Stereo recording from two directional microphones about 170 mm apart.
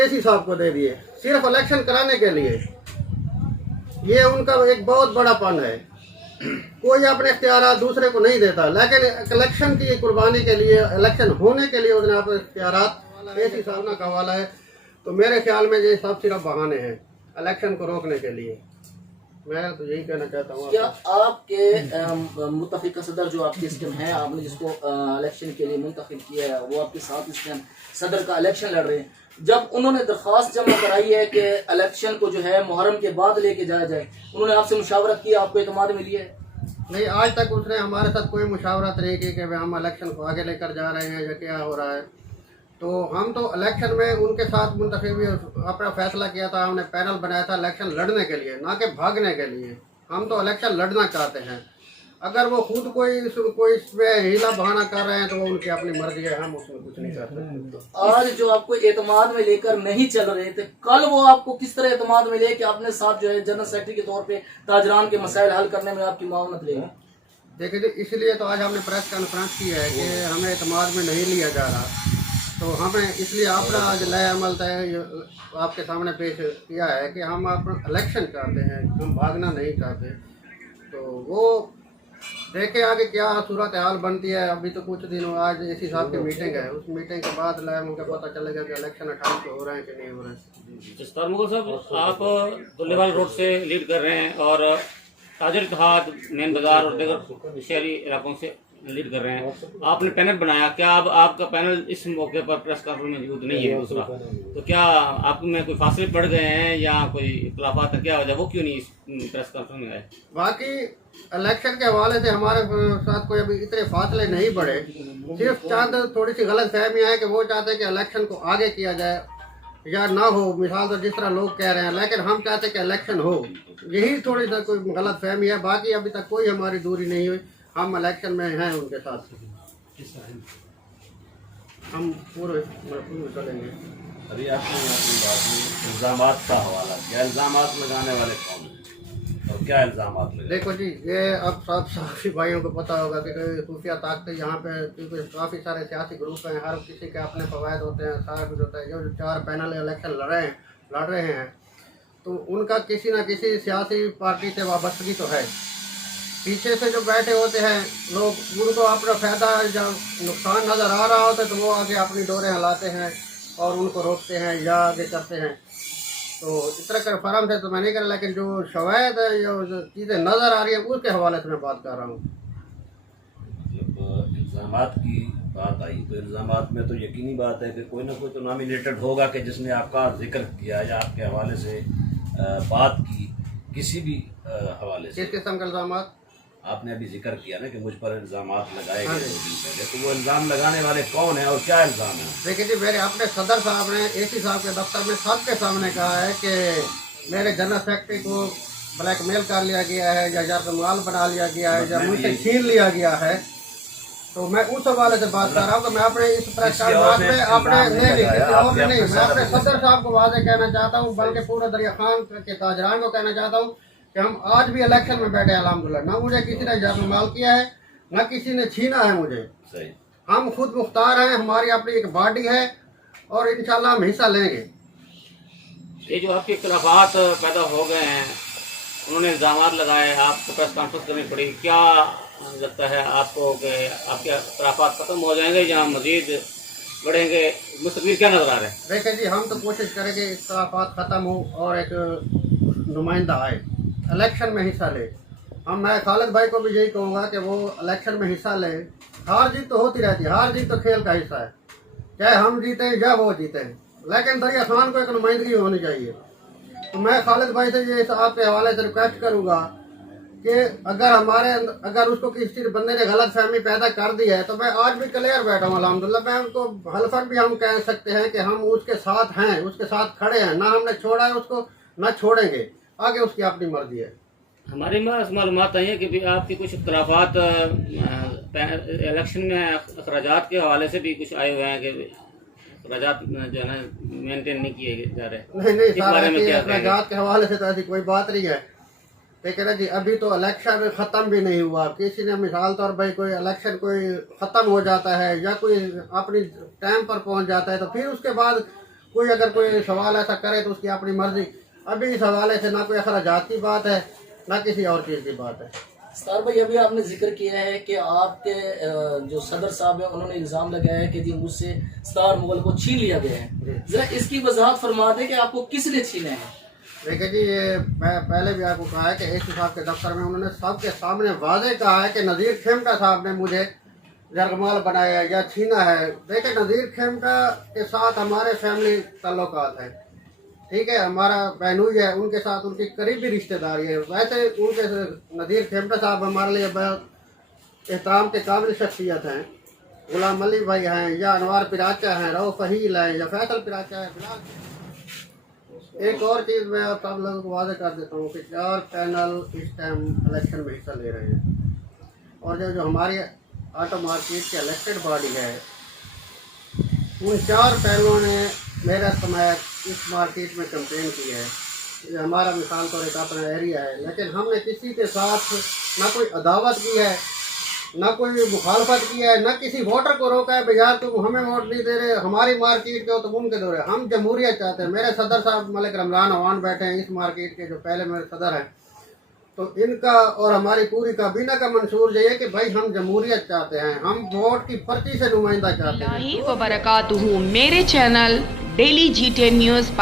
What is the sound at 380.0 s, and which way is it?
A man's voice, 20° right (ahead or behind).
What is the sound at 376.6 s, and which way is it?
A man's voice, 20° right (ahead or behind).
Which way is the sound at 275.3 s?
55° left (ahead or behind).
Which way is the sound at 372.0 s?
20° right (ahead or behind).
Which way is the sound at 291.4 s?
20° right (ahead or behind).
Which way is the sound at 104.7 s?
45° left (ahead or behind).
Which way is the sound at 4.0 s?
20° right (ahead or behind).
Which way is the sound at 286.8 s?
20° right (ahead or behind).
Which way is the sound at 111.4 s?
Centre (ahead or behind).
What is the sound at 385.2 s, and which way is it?
A man's voice, 20° right (ahead or behind).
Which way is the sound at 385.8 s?
Centre (ahead or behind).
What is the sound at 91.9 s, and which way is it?
A man's voice, 45° left (ahead or behind).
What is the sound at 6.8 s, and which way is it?
A man's voice, 20° right (ahead or behind).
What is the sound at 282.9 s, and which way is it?
A man's voice, 55° left (ahead or behind).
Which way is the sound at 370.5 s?
20° right (ahead or behind).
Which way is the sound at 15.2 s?
5° right (ahead or behind).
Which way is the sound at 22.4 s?
20° right (ahead or behind).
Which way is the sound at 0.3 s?
20° right (ahead or behind).